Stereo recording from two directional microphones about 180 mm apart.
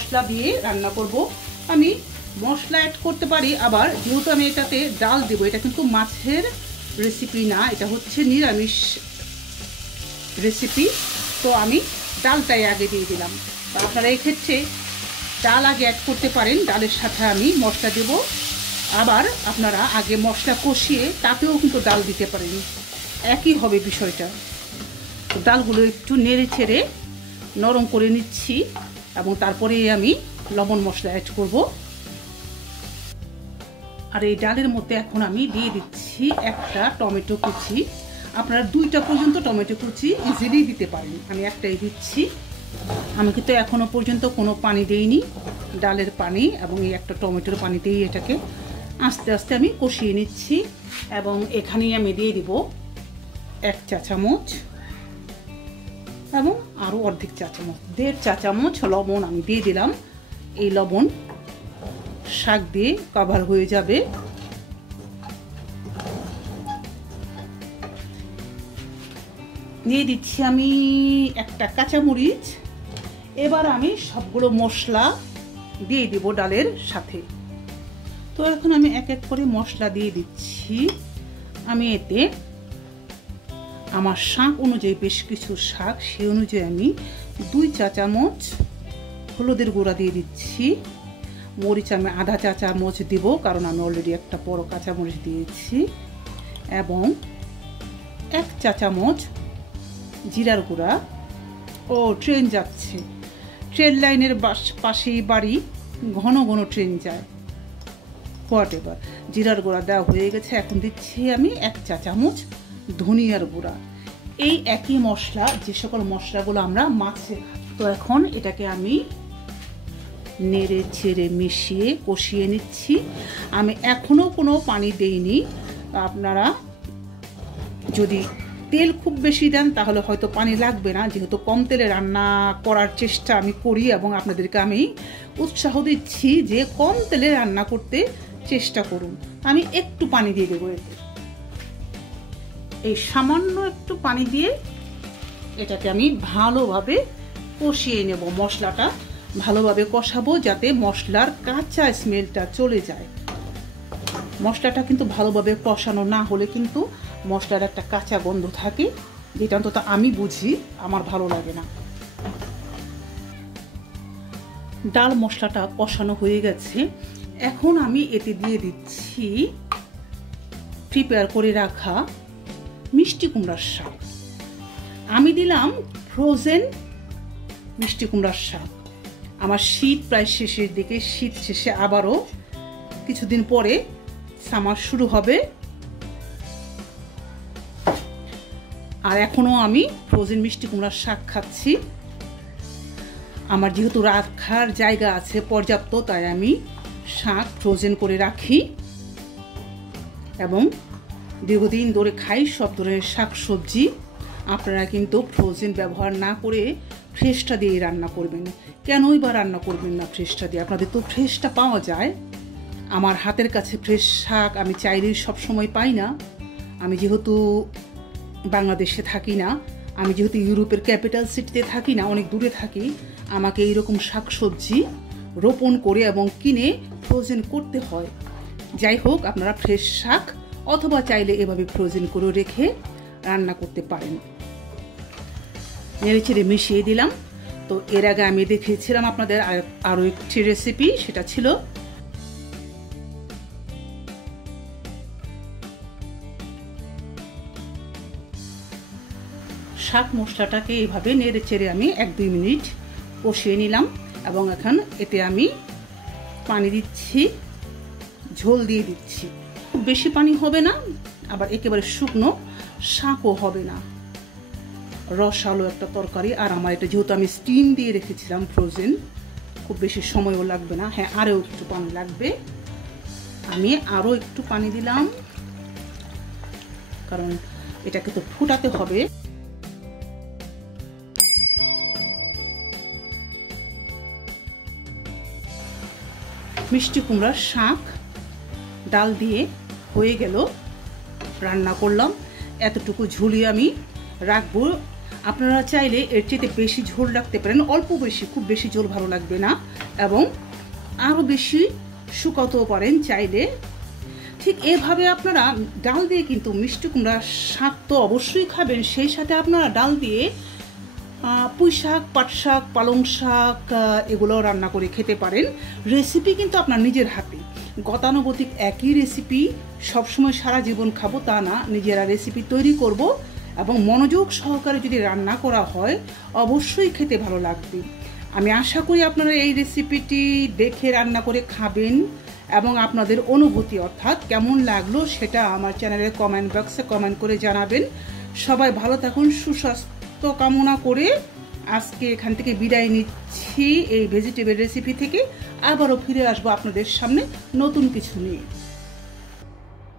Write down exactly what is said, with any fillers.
মশলা দিয়ে রান্না করব। আমি মশলা অ্যাড করতে পারি, আবার যেহেতু আমি এটাতে ডাল দেব, এটা কিন্তু মাছের রেসিপি না, এটা হচ্ছে নিরামিষ রেসিপি, তো আমি ডালটাই আগে দিয়ে দিলাম। আপনারা এই ক্ষেত্রে ডাল আগে অ্যাড করতে পারেন, ডালের সাথে আমি মশলা দেব। আবার আপনারা আগে মশলা কষিয়ে তাতেও কিন্তু ডাল দিতে পারেন, একই হবে বিষয়টা। তো ডালগুলো একটু নেড়ে ছেড়ে নরম করে নিচ্ছি এবং তারপরে আমি লবণ মশলা অ্যাড করব। আর এই ডালের মধ্যে এখন আমি দিয়ে দিচ্ছি একটা টমেটো কুচি। আপনারা দুইটা পর্যন্ত টমেটো কুচি ইজিলি দিতে পারেন, আমি একটাই দিচ্ছি। আমি কিন্তু এখনো পর্যন্ত কোনো পানি দেইনি, ডালের পানি এবং এই একটা টমেটোর পানি দিয়ে এটাকে আস্তে আস্তে আমি কষিয়ে নিচ্ছি। এবং এখানেই আমি দিয়ে দিব এক চা চামচ এবং আরও অর্ধেক চা চামচ, দেড় চা চামচ লবণ আমি দিয়ে দিলাম। এই লবণ শাক দিয়ে কভার হয়ে যাবে। দিয়ে দিচ্ছি আমি একটা কাঁচামরিচ। এবার আমি সবগুলো মশলা দিয়ে দিব ডালের সাথে। তো এখন আমি এক এক করে মশলা দিয়ে দিচ্ছি। আমি এতে আমার শাক অনুযায়ী, বেশ কিছু শাক, সেই অনুযায়ী আমি দুই চা চামচ হলুদের গুঁড়া দিয়ে দিচ্ছি। মরিচ আমি আধা চা চামচ দিব, কারণ আমি অলরেডি একটা বড় কাঁচামরিচ দিয়েছি। এবং এক চা চামচ জিরার গুঁড়া। ও ট্রেন যাচ্ছে, ট্রেন লাইনের পাশেই বাড়ি, ঘন ঘন ট্রেন যায়, হোয়াট এভার। জিরার গুঁড়া দেওয়া হয়ে গেছে। এখন দিচ্ছি আমি এক চা চামচ ধনিয়ার গুঁড়া। এই একই মশলা, যে সকল মশলাগুলো আমরা মাছে, তো এখন এটাকে আমি নেড়ে ছেড়ে মিশিয়ে কষিয়ে নিচ্ছি। আমি এখনও কোনো পানি দেইনি। আপনারা যদি তেল খুব বেশি দেন তাহলে হয়তো পানি লাগবে না, যেহেতু কম তেলে রান্না করার চেষ্টা আমি করি এবং আপনাদেরকে আমি উৎসাহ দিচ্ছি যে কম তেলে রান্না করতে চেষ্টা করুন। আমি একটু পানি দিয়ে দেবো এতে, এই সামান্য একটু পানি দিয়ে এটাকে আমি ভালোভাবে কষিয়ে নেব। মশলাটা ভালোভাবে কষাবো যাতে মশলার কাঁচা স্মেলটা চলে যায়। মশলাটা কিন্তু ভালোভাবে কষানো না হলে কিন্তু মশলার একটা কাঁচা গন্ধ থাকে, যেটা অন্তত আমি বুঝি, আমার ভালো লাগে না। ডাল মশলাটা কষানো হয়ে গেছে। এখন আমি এতে দিয়ে দিচ্ছি প্রিপেয়ার করে রাখা মিষ্টি কুমড়ার শাক। আমি দিলাম ফ্রোজেন মিষ্টি কুমড়ার শাক। আমার শীত প্রায় শেষের দিকে, শীত শেষে আবারও কিছুদিন পরে সামার শুরু হবে। আর এখনো আমি ফ্রোজেন মিষ্টি কুমড়ার শাক খাচ্ছি। আমার যেহেতু রাখার জায়গা আছে পর্যাপ্ত, তাই আমি শাক ফ্রোজেন করে রাখি এবং দীর্ঘদিন ধরে খাই সব ধরনের শাক সবজি। আপনারা কিন্তু ফ্রোজেন ব্যবহার না করে ফ্রেশটা দিয়ে রান্না করবেন। কেনই বা রান্না করবেন না ফ্রেশটা দিয়ে? আপনাদের তো ফ্রেশটা পাওয়া যায়। আমার হাতের কাছে ফ্রেশ শাক আমি চাইলেই সবসময় পাই না। আমি যেহেতু বাংলাদেশে থাকি না, আমি যেহেতু ইউরোপের ক্যাপিটাল সিটিতে থাকি না, অনেক দূরে থাকি, আমাকে এইরকম শাক সবজি রোপণ করে এবং কিনে ফ্রোজেন করতে হয়। যাই হোক, আপনারা ফ্রেশ শাক অথবা চাইলে এভাবে ফ্রোজেন করে রেখে রান্না করতে পারেন। নেড়ে চেড়ে মিশিয়ে দিলাম। তো এর আগে আমি দেখিয়েছিলাম আপনাদের আরও একটি রেসিপি, সেটা ছিল শাক মশলাটাকে এইভাবে নেড়ে চেড়ে আমি এক দুই মিনিট কষিয়ে নিলাম এবং এখন এতে আমি পানি দিচ্ছি, ঝোল দিয়ে দিচ্ছি। খুব বেশি পানি হবে না, আবার একেবারে শুকনো শাকও হবে না, রসালো একটা তরকারি। আর আমার এটা যেহেতু আমি স্টিম দিয়ে রেখেছিলাম ফ্রোজেন, খুব বেশি সময়ও লাগবে না। হ্যাঁ, আরও একটু পানি লাগবে। আমি আরও একটু পানি দিলাম, কারণ এটাকে তো ফুটাতে হবে। মিষ্টি কুমড়ার শাক ডাল দিয়ে হয়ে গেল, রান্না করলাম। এতটুকু ঝুলি আমি রাখবো। আপনারা চাইলে এর চেয়ে বেশি ঝোল রাখতে পারেন, অল্প বেশি, খুব বেশি ঝোল ভালো লাগবে না, এবং আরও বেশি শুকাতেও পারেন চাইলে। ঠিক এভাবে আপনারা ডাল দিয়ে কিন্তু মিষ্টি কুমড়ার শাক তো অবশ্যই খাবেন, সেই সাথে আপনারা ডাল দিয়ে পুঁই শাক, পাট শাক, পালং শাক এগুলো রান্না করে খেতে পারেন। রেসিপি কিন্তু আপনার নিজের হাতে। গতানুগতিক একই রেসিপি সবসময় সারা জীবন খাবো তা না, নিজেরা রেসিপি তৈরি করব এবং মনোযোগ সহকারে যদি রান্না করা হয় অবশ্যই খেতে ভালো লাগবে। আমি আশা করি আপনারা এই রেসিপিটি দেখে রান্না করে খাবেন এবং আপনাদের অনুভূতি অর্থাৎ কেমন লাগলো সেটা আমার চ্যানেলের কমেন্ট বক্সে কমেন্ট করে জানাবেন। সবাই ভালো থাকুন, সুস্বাস্থ্য কামনা করে আজকে এখান থেকে বিদায় নিচ্ছি এই ভেজিটেবল রেসিপি থেকে। আবারও ফিরে আসবো আপনাদের সামনে নতুন কিছু নিয়ে।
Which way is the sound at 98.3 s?
45° right (ahead or behind).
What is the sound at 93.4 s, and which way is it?
Speech, 45° right (ahead or behind).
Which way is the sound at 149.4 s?
50° right (ahead or behind).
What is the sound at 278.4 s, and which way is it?
Speech, 40° right (ahead or behind).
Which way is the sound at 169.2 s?
55° right (ahead or behind).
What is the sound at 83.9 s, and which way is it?
Speech, 45° right (ahead or behind).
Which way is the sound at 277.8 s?
55° right (ahead or behind).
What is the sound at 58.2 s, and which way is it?
Speech, 10° right (ahead or behind).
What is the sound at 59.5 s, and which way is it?
Speech, 50° right (ahead or behind).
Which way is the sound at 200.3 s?
45° right (ahead or behind).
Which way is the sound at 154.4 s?
45° right (ahead or behind).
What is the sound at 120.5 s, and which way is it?
Speech, 45° right (ahead or behind).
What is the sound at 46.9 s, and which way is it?
Speech, 50° right (ahead or behind).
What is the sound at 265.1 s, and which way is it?
A woman's voice, 50° right (ahead or behind).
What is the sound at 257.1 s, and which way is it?
A woman's voice, 55° right (ahead or behind).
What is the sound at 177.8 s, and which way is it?
Speech, 50° right (ahead or behind).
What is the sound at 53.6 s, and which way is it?
Speech, 50° right (ahead or behind).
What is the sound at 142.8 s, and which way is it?
A woman's voice, 10° left (ahead or behind).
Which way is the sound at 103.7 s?
45° right (ahead or behind).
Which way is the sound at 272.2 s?
60° right (ahead or behind).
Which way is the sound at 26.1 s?
55° right (ahead or behind).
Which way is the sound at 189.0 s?
50° right (ahead or behind).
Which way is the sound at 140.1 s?
45° right (ahead or behind).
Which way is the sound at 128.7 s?
50° right (ahead or behind).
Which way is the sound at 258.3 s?
55° right (ahead or behind).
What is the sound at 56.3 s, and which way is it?
Speech, 50° right (ahead or behind).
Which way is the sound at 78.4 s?
35° right (ahead or behind).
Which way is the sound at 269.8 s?
55° right (ahead or behind).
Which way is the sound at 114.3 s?
40° right (ahead or behind).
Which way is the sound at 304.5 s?
55° right (ahead or behind).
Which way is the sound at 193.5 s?
45° right (ahead or behind).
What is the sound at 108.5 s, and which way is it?
Speech, 50° right (ahead or behind).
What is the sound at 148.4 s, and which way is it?
A woman's voice, 40° right (ahead or behind).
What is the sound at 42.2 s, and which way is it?
Speech, 45° right (ahead or behind).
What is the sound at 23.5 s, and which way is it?
Speech, 50° right (ahead or behind).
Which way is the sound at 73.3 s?
40° right (ahead or behind).